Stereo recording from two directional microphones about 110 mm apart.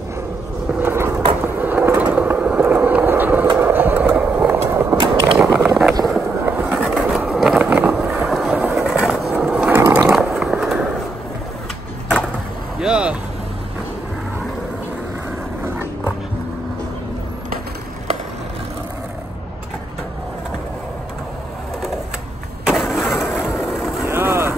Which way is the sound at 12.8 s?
10° right (ahead or behind).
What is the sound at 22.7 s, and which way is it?
Vehicle, 5° right (ahead or behind).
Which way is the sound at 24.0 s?
20° right (ahead or behind).